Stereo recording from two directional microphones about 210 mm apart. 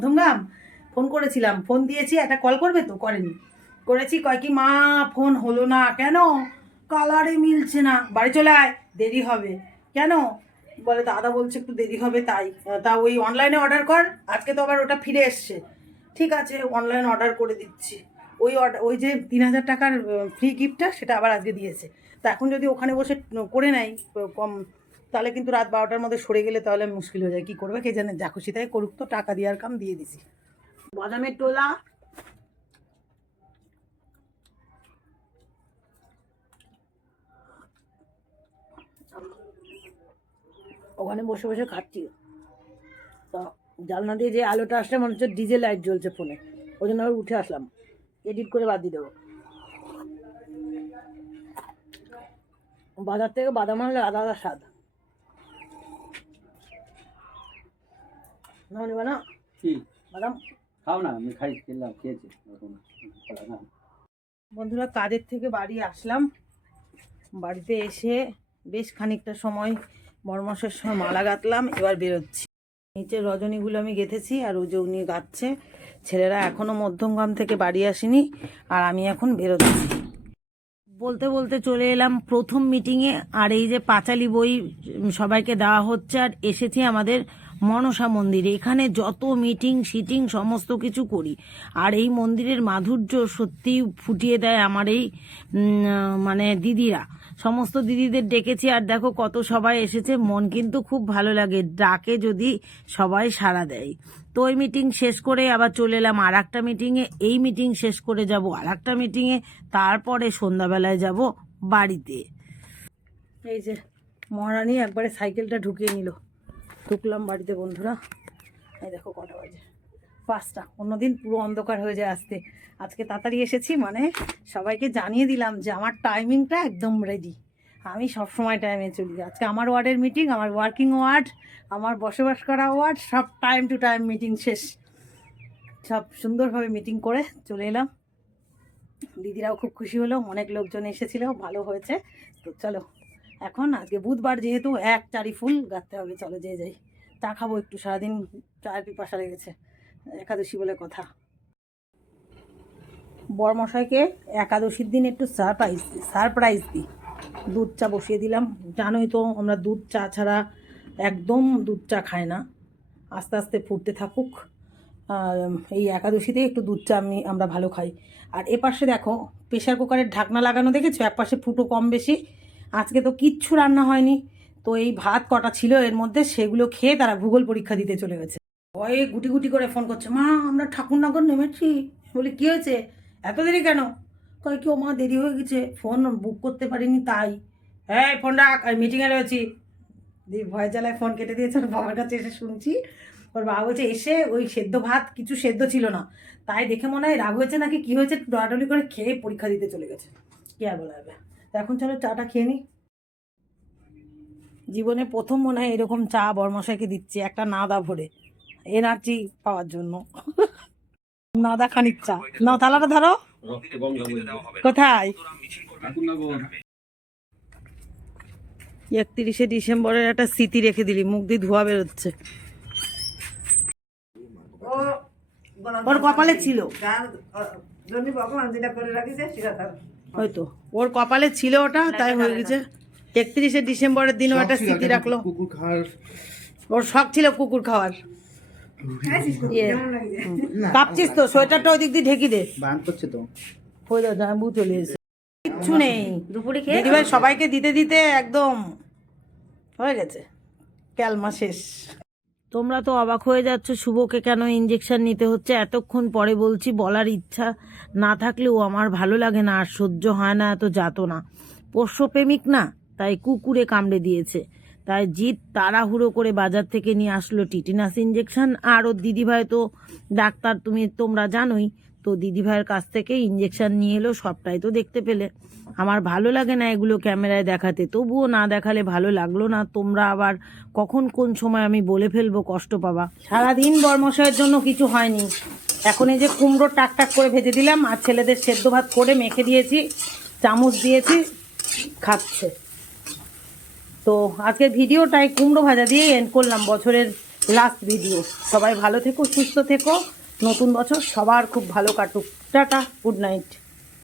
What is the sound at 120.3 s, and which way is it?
A woman's voice, 10° right (ahead or behind).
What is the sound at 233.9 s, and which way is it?
A woman's voice, centre (ahead or behind).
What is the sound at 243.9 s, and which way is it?
Speech, 20° right (ahead or behind).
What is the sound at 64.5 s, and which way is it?
Speech, centre (ahead or behind).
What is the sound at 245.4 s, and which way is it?
A woman's voice, centre (ahead or behind).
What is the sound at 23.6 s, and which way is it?
Speech, 5° right (ahead or behind).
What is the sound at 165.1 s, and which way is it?
Speech, 20° right (ahead or behind).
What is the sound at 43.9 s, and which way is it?
Speech, 10° left (ahead or behind).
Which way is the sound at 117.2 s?
20° right (ahead or behind).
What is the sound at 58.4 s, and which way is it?
Dishes, centre (ahead or behind).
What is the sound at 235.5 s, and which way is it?
Speech, 40° left (ahead or behind).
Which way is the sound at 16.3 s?
5° right (ahead or behind).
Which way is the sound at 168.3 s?
10° right (ahead or behind).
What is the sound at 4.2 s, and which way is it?
Speech, centre (ahead or behind).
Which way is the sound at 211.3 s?
Centre (ahead or behind).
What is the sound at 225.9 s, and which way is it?
Speech, 10° right (ahead or behind).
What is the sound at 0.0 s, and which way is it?
A woman's voice, centre (ahead or behind).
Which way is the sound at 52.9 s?
10° left (ahead or behind).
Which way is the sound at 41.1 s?
5° left (ahead or behind).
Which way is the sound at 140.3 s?
Centre (ahead or behind).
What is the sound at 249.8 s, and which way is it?
A woman's voice, centre (ahead or behind).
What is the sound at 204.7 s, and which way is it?
A woman's voice, 10° right (ahead or behind).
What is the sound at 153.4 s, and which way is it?
Speech, 15° right (ahead or behind).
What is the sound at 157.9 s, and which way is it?
Speech, 10° right (ahead or behind).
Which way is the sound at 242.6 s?
55° left (ahead or behind).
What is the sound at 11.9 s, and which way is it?
Speech, centre (ahead or behind).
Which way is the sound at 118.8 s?
Centre (ahead or behind).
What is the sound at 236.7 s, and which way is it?
A woman's voice, 5° left (ahead or behind).